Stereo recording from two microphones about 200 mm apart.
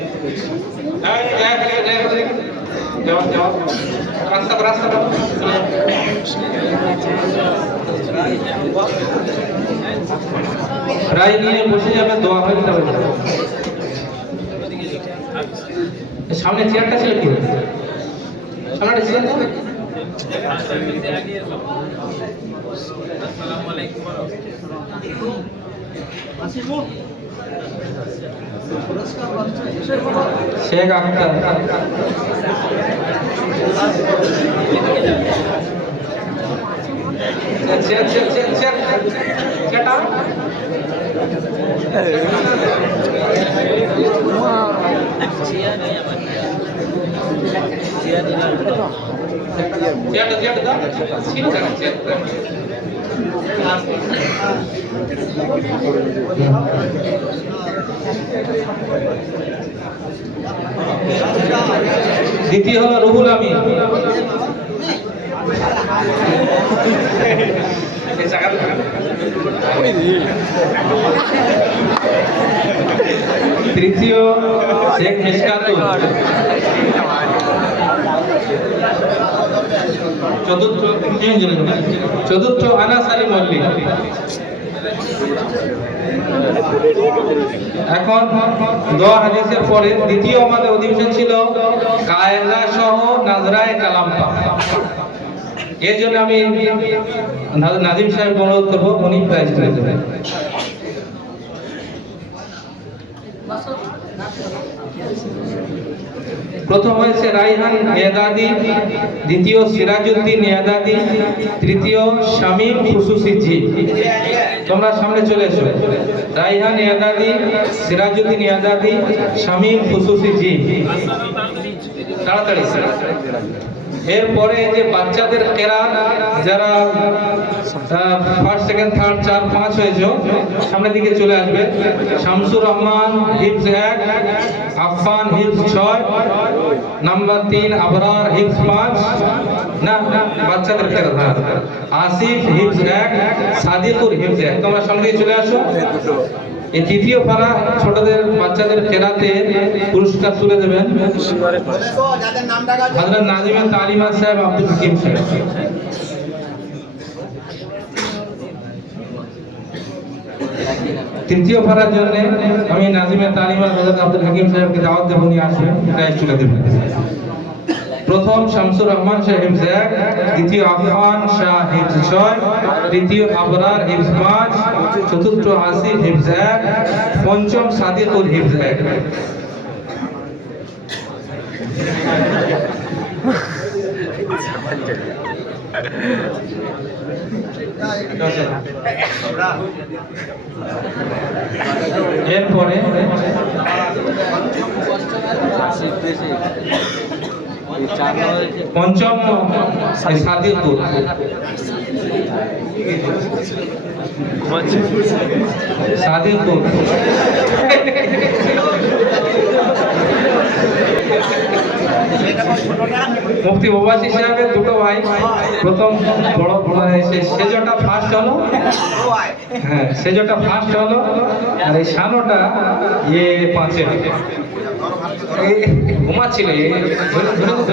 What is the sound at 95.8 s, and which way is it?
A man's voice, 60° right (ahead or behind).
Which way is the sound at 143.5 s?
60° right (ahead or behind).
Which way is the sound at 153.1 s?
60° right (ahead or behind).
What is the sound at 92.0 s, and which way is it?
A man's voice, 60° right (ahead or behind).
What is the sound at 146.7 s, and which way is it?
Speech, 60° right (ahead or behind).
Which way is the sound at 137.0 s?
60° right (ahead or behind).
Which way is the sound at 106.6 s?
60° right (ahead or behind).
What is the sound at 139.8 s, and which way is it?
Speech, 60° right (ahead or behind).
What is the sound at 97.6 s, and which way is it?
A man's voice, 60° right (ahead or behind).